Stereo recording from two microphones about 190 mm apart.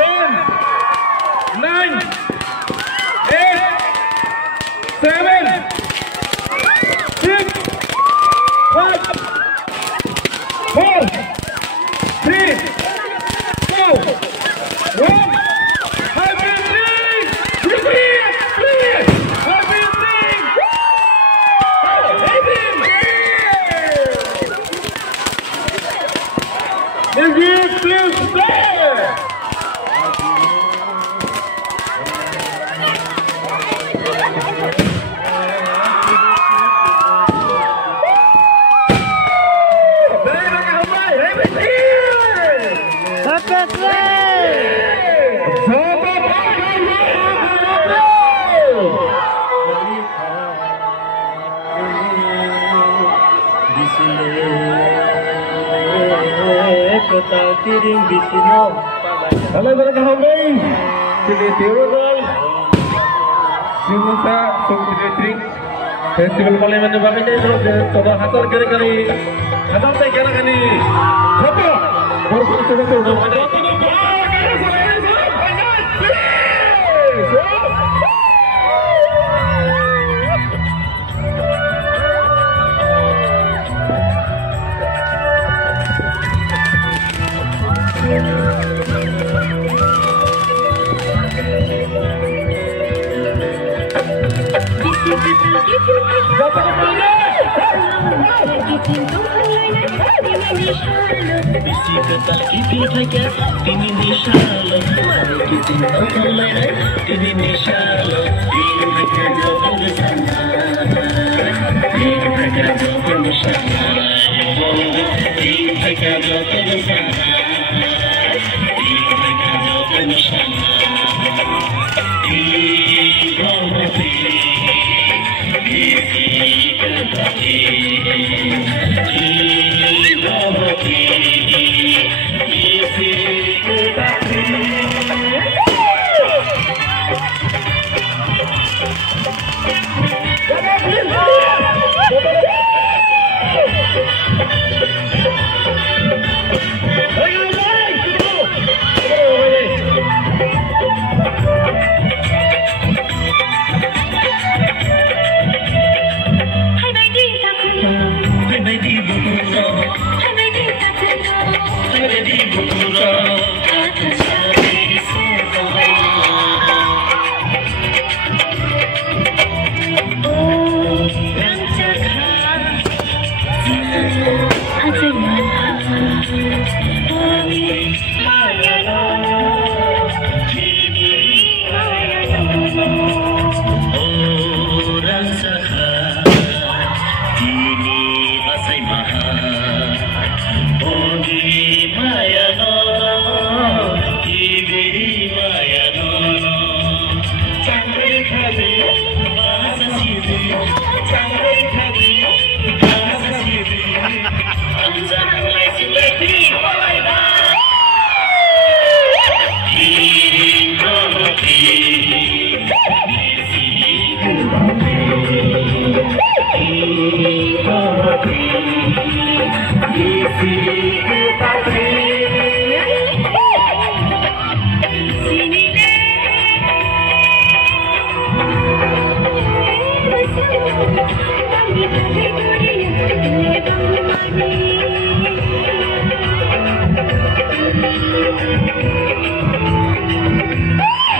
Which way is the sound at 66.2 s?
65° left (ahead or behind).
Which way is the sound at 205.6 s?
35° left (ahead or behind).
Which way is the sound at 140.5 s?
45° right (ahead or behind).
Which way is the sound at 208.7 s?
50° left (ahead or behind).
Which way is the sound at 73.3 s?
35° right (ahead or behind).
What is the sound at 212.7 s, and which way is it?
Music, 65° left (ahead or behind).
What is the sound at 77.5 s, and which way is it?
Emergency vehicle, 50° right (ahead or behind).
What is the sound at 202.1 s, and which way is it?
Music, 55° left (ahead or behind).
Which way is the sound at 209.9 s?
35° left (ahead or behind).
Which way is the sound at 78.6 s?
50° right (ahead or behind).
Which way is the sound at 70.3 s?
70° left (ahead or behind).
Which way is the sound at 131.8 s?
30° left (ahead or behind).